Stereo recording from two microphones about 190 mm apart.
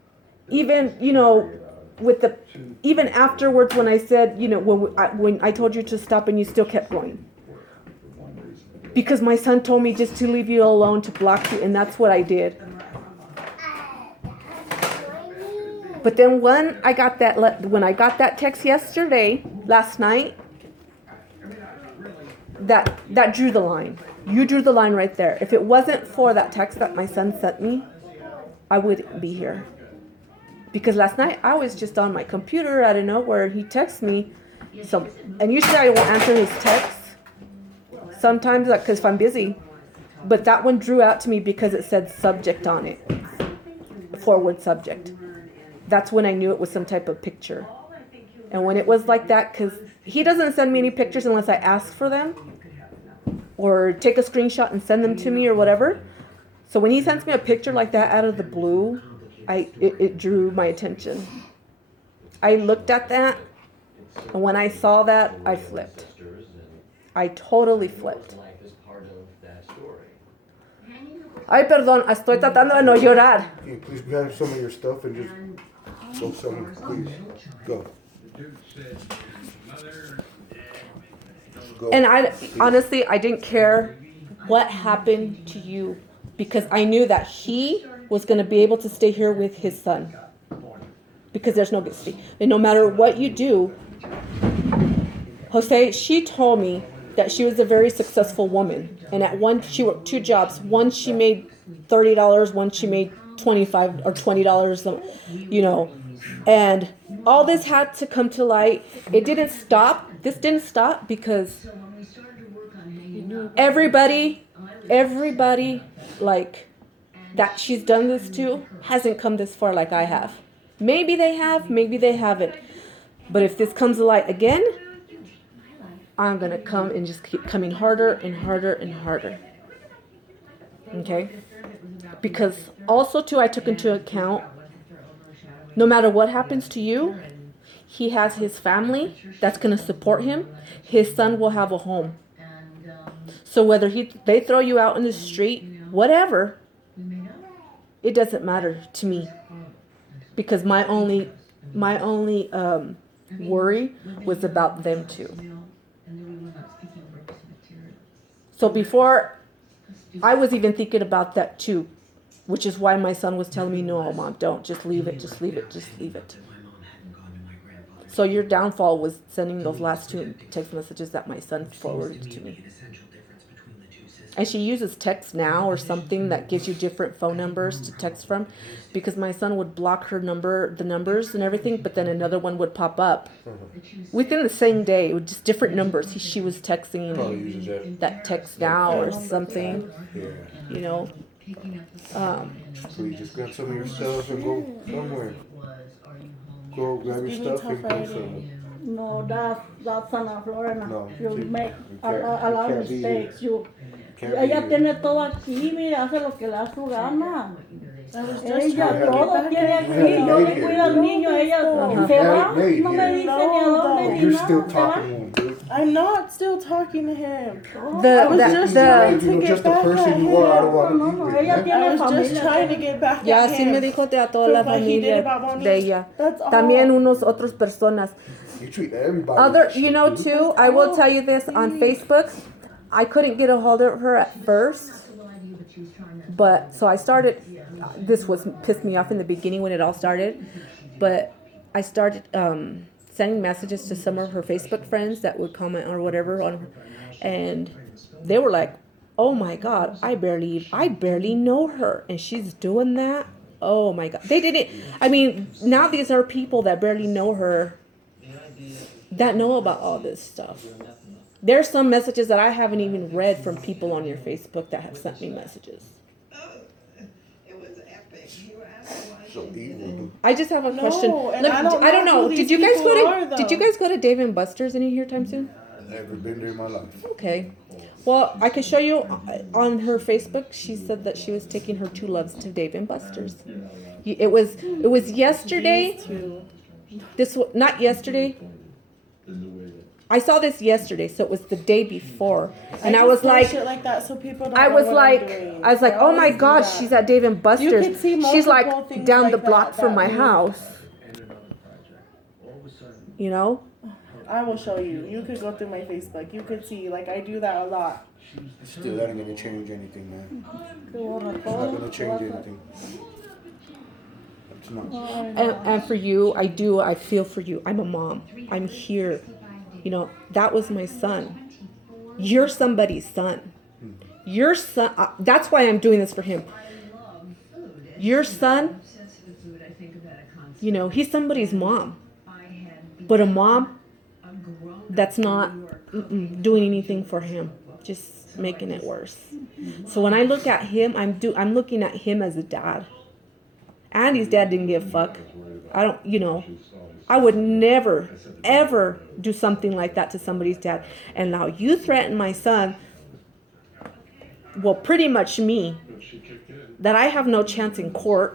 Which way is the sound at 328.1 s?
35° left (ahead or behind).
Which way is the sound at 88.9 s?
35° left (ahead or behind).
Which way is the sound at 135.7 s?
25° left (ahead or behind).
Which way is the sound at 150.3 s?
25° left (ahead or behind).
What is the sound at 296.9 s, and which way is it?
A woman's voice, 65° right (ahead or behind).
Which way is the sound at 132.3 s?
20° left (ahead or behind).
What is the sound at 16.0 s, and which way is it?
A woman's voice, 15° right (ahead or behind).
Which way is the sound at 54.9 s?
15° right (ahead or behind).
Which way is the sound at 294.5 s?
60° right (ahead or behind).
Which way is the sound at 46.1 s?
75° right (ahead or behind).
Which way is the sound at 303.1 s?
40° left (ahead or behind).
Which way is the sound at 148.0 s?
25° left (ahead or behind).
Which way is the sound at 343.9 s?
35° left (ahead or behind).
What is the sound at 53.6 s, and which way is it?
Speech, 70° right (ahead or behind).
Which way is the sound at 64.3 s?
70° right (ahead or behind).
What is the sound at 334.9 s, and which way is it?
A woman's voice, 40° left (ahead or behind).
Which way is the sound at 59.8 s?
70° right (ahead or behind).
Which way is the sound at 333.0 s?
40° left (ahead or behind).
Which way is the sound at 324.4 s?
35° left (ahead or behind).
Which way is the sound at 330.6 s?
35° left (ahead or behind).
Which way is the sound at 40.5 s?
80° right.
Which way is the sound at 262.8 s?
35° left (ahead or behind).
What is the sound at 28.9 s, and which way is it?
Speech, 15° right (ahead or behind).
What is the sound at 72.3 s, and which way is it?
Speech, 65° right (ahead or behind).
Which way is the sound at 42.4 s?
20° right (ahead or behind).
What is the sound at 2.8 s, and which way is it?
Speech, 70° right (ahead or behind).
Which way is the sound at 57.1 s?
65° right (ahead or behind).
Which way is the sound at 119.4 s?
30° left (ahead or behind).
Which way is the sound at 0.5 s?
70° right (ahead or behind).